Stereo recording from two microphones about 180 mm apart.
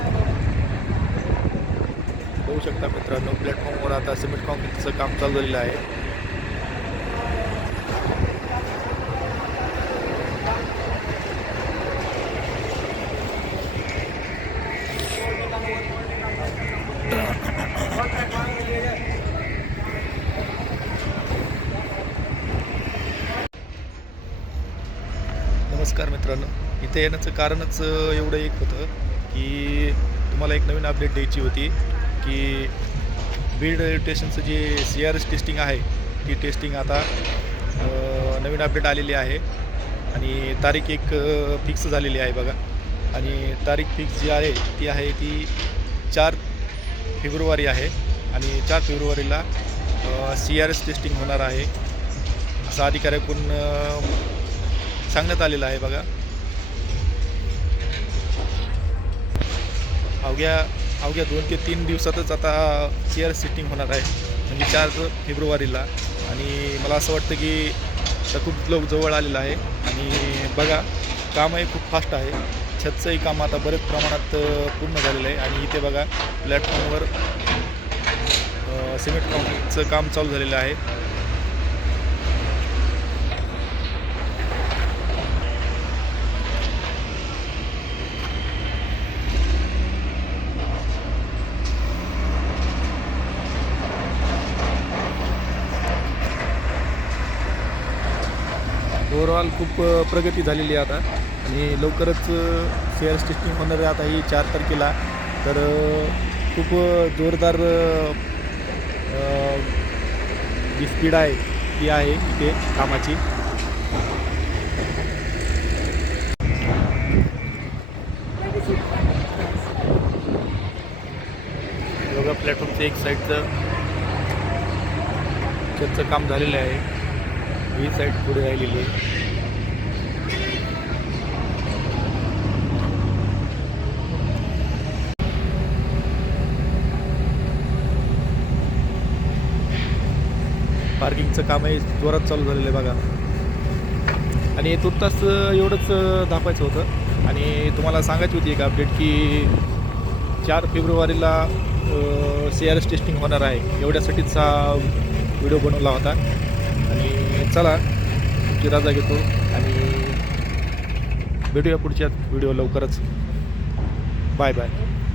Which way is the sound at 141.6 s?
10° left (ahead or behind).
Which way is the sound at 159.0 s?
55° left (ahead or behind).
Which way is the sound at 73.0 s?
5° right (ahead or behind).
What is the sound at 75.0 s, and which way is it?
Speech, 20° left (ahead or behind).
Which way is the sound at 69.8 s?
55° left (ahead or behind).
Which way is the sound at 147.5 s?
Centre (ahead or behind).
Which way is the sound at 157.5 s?
Centre (ahead or behind).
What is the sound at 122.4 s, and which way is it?
Speech, 5° left (ahead or behind).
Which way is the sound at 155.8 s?
Centre (ahead or behind).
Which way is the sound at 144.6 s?
5° left (ahead or behind).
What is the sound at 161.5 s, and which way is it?
Speech, 5° right (ahead or behind).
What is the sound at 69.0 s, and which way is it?
Speech, 5° left (ahead or behind).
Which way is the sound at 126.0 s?
Centre (ahead or behind).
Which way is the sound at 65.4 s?
10° right (ahead or behind).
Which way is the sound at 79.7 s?
5° right (ahead or behind).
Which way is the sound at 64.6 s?
60° left (ahead or behind).